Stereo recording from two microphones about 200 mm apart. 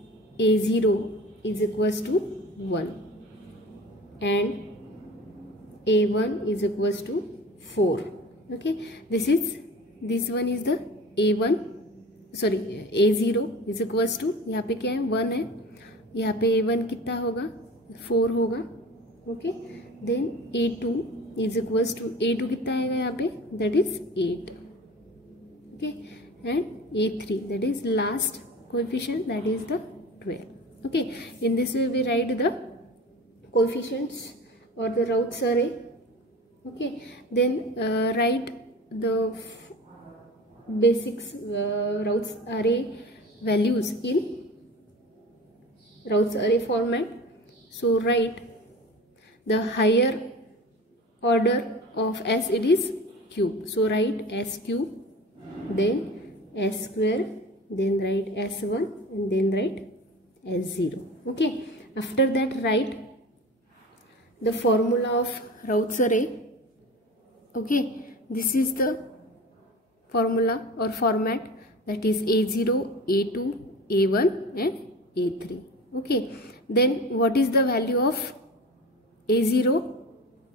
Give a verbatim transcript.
a zero is equals to one and a one is equals to four. Okay, this is this one is the a one, sorry a zero is equals to, यहाँ पे क्या है one है, यहाँ पे a one कितना होगा four होगा. Okay, then a two is equals to, a two कितना आएगा यहाँ पे, that is eight. Okay, and a three, that is last coefficient, that is the twelve. Okay, in this way we write the coefficients or the Routh's array. Okay, then uh, write the basics uh, Routh's array values in Routh's array format. So write the higher order of S, it is cube. So write S cube, then S square, then write S one, and then write S zero. Okay, after that write the formula of Routh's array. Okay, this is the formula or format, that is a zero, a two, a one and a three. Okay, then what is the value of a zero?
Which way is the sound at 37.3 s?
60° left (ahead or behind).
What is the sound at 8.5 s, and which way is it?
A woman's voice, 60° left (ahead or behind).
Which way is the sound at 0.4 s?
60° left (ahead or behind).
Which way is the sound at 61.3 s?
65° left (ahead or behind).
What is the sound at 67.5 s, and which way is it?
A woman's voice, 40° left (ahead or behind).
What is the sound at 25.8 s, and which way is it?
A woman's voice, 60° left (ahead or behind).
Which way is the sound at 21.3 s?
60° left (ahead or behind).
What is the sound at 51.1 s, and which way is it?
A woman's voice, 60° left (ahead or behind).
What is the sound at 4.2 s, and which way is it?
A woman's voice, 60° left (ahead or behind).